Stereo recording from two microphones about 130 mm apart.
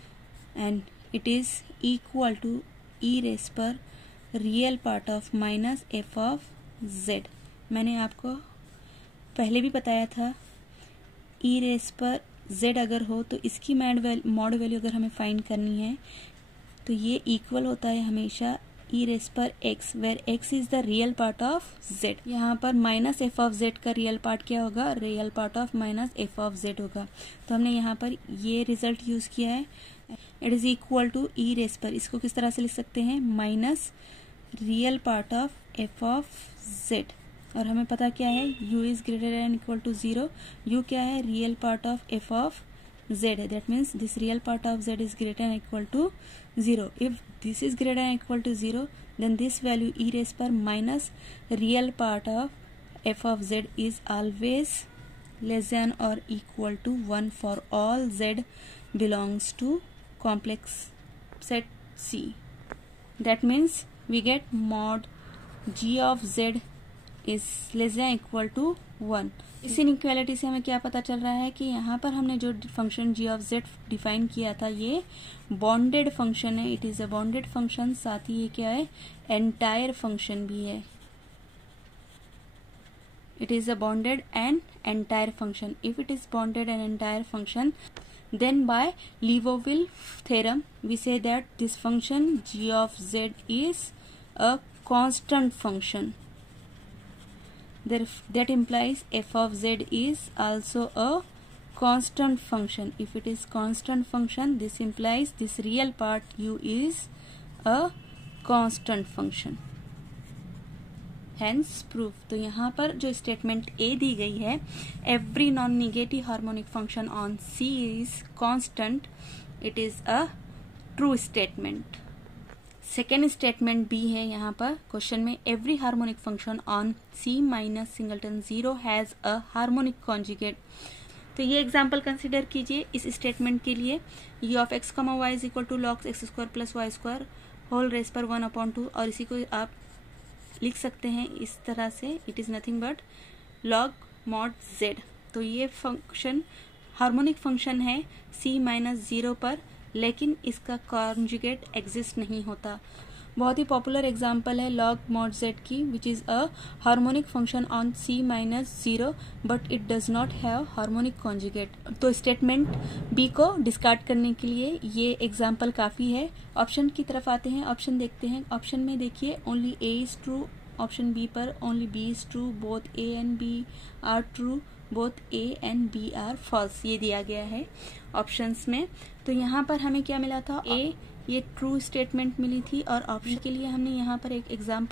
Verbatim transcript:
and it is equal to e raised per real part of minus F of Z. मैंने आपको पहले भी बताया था ई रेस पर जेड अगर हो तो इसकी मॉड वैल्यू अगर हमें फाइंड करनी है तो ये इक्वल होता है हमेशा ई रेस पर x, where x is the real part of Z. यहाँ पर माइनस एफ ऑफ जेड का रियल पार्ट क्या होगा, real part of minus F of Z होगा। तो हमने यहाँ पर ये रिजल्ट यूज किया है, it is equal to E race पर, इसको किस तरह से लिख सकते हैं, minus real part of F of Z. और हमें पता क्या है, u is greater than equal to zero, u क्या है, real part of F of Z है, that means this real part of Z is greater than equal to zero. If this is greater than equal to zero then this value E race पर minus real part of F of Z is always less than और equal to one for all Z belongs to complex set C. That means we get mod g of z is less than equal to one. इस inequality से हमें क्या पता चल रहा है कि यहाँ पर हमने जो function g of z define किया था ये बॉन्डेड फंक्शन है, it is a bonded function, साथ ही ये क्या है, एंटायर फंक्शन भी है, it is a bonded and entire function. If it is bonded and entire function then by Liouville theorem we say that this function g of z is a constant function, that implies f of z is also a constant function. If it is constant function, this implies this real part u is a constant function, hence proof। तो यहाँ पर जो statement A दी गई है, every non negative harmonic function on C is constant, it is a true statement. Second statement B है यहाँ पर question में, every harmonic function on C minus singleton zero has a harmonic conjugate. तो ये example consider कीजिए इस statement के लिए, you of x comma Y is equal to log x square plus Y square whole raise पर one upon two, और इसी को आप लिख सकते हैं इस तरह से, it is nothing but log mod Z. तो ये फंक्शन हार्मोनिक फंक्शन है c माइनस जीरो पर, लेकिन इसका कॉन्जुगेट एग्जिस्ट नहीं होता। बहुत ही पॉपुलर एग्जांपल है लॉग मॉड जेड की, which is a harmonic function on c minus zero but it does not have harmonic conjugate. तो स्टेटमेंट बी को डिस्कार्ड करने के लिए ये एग्जांपल काफी है। ऑप्शन की तरफ आते हैं, ऑप्शन देखते हैं। ऑप्शन में देखिए only A is true, option B पर only B is true, both A and B are true, both A and B are false, ये दिया गया है ऑप्शंस में। तो यहाँ पर हमें क्या मिला था, ए ये ट्रू स्टेटमेंट मिली थी, और ऑप्शन के लिए हमने यहाँ पर एक एग्जाम्पल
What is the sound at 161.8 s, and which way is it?
A woman's voice, 35° left (ahead or behind).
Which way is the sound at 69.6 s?
35° left (ahead or behind).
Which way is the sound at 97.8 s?
40° left (ahead or behind).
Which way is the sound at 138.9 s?
20° left (ahead or behind).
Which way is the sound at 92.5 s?
40° left (ahead or behind).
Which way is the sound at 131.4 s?
15° left (ahead or behind).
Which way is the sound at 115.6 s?
25° left (ahead or behind).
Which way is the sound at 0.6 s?
60° left (ahead or behind).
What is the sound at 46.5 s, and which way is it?
Speech, 55° left (ahead or behind).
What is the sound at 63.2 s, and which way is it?
Speech, 40° left (ahead or behind).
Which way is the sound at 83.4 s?
35° left (ahead or behind).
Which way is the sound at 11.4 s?
55° left (ahead or behind).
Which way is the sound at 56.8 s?
70° left (ahead or behind).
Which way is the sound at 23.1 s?
45° left (ahead or behind).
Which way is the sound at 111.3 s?
35° left (ahead or behind).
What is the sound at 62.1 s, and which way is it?
Speech, 50° left (ahead or behind).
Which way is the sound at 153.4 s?
40° left (ahead or behind).